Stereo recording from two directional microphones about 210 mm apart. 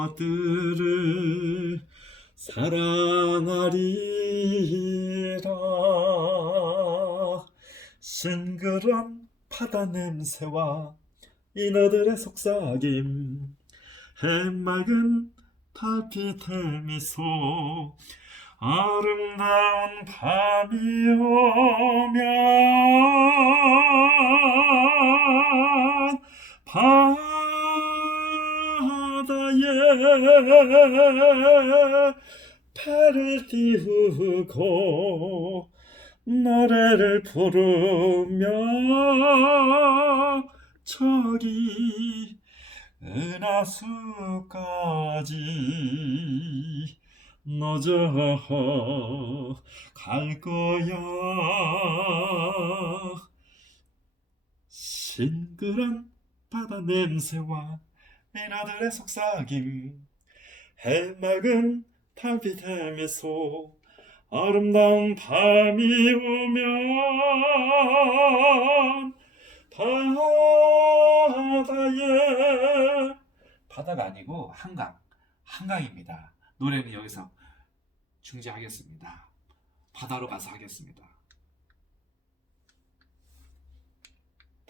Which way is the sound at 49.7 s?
40° right (ahead or behind).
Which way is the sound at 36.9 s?
20° right (ahead or behind).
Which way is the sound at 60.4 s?
40° right (ahead or behind).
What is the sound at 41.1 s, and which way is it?
Mantra, 25° right (ahead or behind).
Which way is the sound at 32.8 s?
20° right (ahead or behind).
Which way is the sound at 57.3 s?
35° right (ahead or behind).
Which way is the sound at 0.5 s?
35° right (ahead or behind).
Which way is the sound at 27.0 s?
40° right (ahead or behind).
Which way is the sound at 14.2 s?
20° right (ahead or behind).